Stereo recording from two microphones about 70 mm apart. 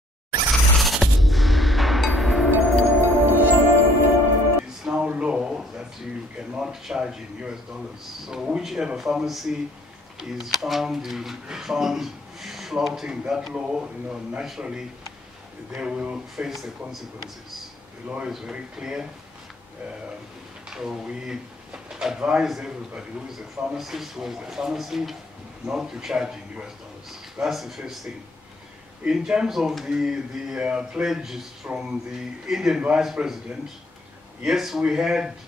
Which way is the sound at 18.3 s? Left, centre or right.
Centre.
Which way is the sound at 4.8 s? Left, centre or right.
Centre.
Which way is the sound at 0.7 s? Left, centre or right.
Centre.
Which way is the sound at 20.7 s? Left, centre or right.
Centre.